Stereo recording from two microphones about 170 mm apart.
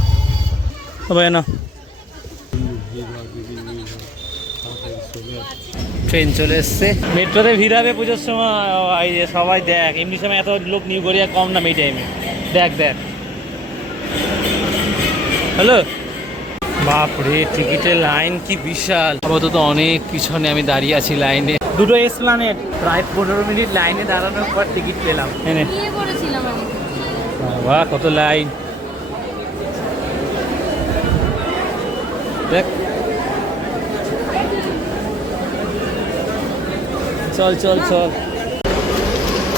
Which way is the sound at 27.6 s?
5° right (ahead or behind).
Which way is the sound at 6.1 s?
10° right (ahead or behind).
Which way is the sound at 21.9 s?
15° right (ahead or behind).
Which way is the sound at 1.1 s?
25° left (ahead or behind).